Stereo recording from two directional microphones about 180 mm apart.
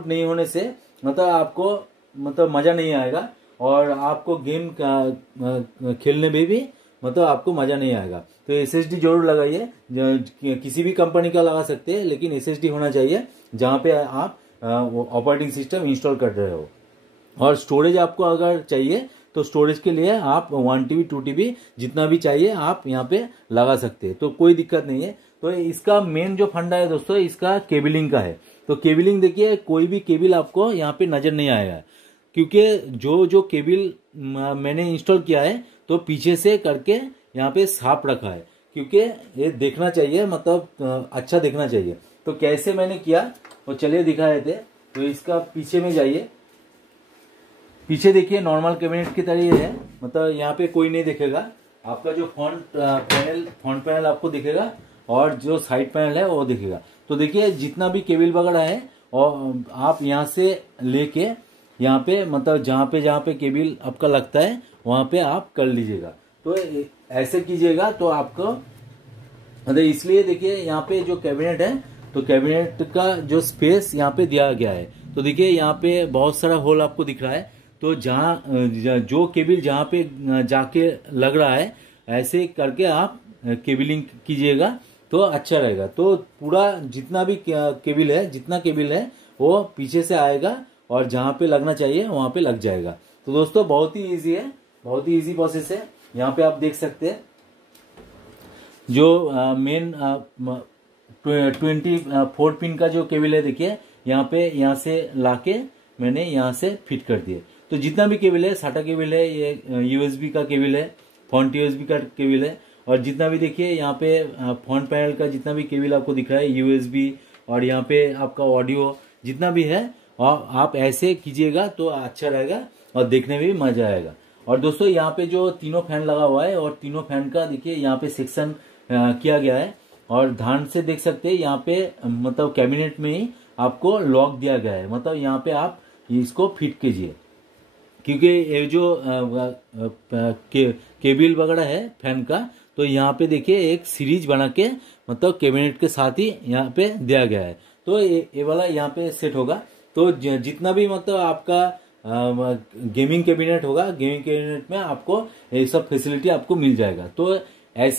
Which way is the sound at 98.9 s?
30° right (ahead or behind).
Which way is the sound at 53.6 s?
45° right (ahead or behind).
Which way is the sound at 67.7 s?
20° right (ahead or behind).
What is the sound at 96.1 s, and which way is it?
Speech, 20° right (ahead or behind).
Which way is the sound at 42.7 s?
5° right (ahead or behind).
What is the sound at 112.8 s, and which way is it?
Speech, 40° right (ahead or behind).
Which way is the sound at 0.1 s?
20° right (ahead or behind).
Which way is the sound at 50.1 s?
25° right (ahead or behind).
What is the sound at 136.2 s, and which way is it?
Speech, 30° right (ahead or behind).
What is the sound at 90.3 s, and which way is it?
Speech, 25° right (ahead or behind).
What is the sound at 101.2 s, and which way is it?
Speech, 15° right (ahead or behind).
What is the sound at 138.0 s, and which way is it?
Speech, 40° right (ahead or behind).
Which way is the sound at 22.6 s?
25° right (ahead or behind).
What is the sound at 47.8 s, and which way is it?
Speech, 10° right (ahead or behind).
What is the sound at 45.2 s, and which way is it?
Speech, 10° right (ahead or behind).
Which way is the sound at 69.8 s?
20° right (ahead or behind).